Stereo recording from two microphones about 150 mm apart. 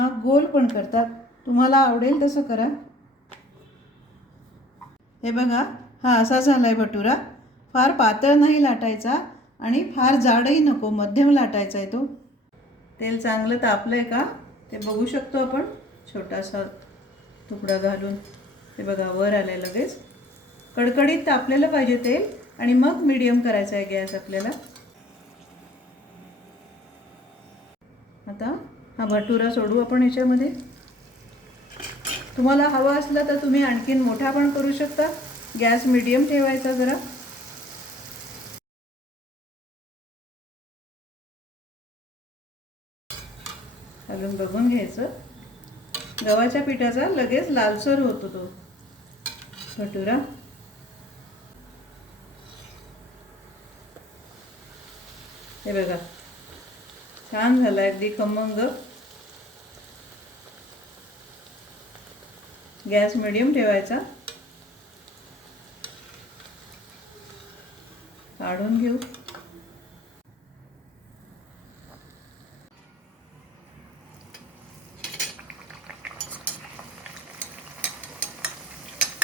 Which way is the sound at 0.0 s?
70° left (ahead or behind).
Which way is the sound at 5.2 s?
45° left (ahead or behind).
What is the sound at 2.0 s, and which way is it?
A woman's voice, 25° left (ahead or behind).